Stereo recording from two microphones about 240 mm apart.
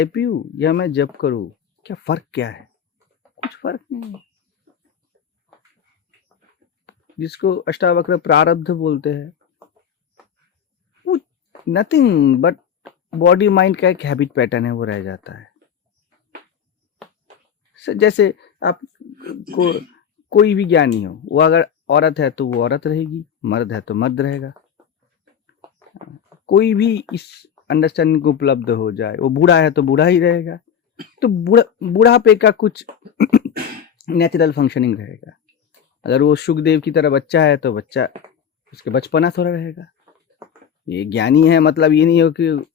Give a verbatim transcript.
पीऊं या मैं जप करूं, क्या फर्क क्या है? कुछ फर्क नहीं। जिसको अष्टावक्र प्रारब्ध बोलते हैं, नथिंग बट बॉडी माइंड का एक हैबिट पैटर्न है, वो रह जाता है। जैसे आप को कोई भी ज्ञानी हो, वो अगर औरत है तो वो औरत रहेगी, मर्द है तो मर्द रहेगा। कोई भी इस अंडरस्टैंडिंग को उपलब्ध हो जाए, वो बूढ़ा है तो बूढ़ा ही रहेगा। तो बूढ़ा बूढ़ापे का कुछ नेचुरल फंक्शनिंग रहेगा। अगर वो सुखदेव की तरह बच्चा है तो बच्चा उसके बचपना थोड़ा रहेगा। ये ज्ञानी है मतलब ये नहीं हो कि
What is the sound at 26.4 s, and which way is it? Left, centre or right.
Speech, left.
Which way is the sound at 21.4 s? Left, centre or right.
Left.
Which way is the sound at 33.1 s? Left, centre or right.
Left.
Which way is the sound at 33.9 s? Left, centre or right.
Left.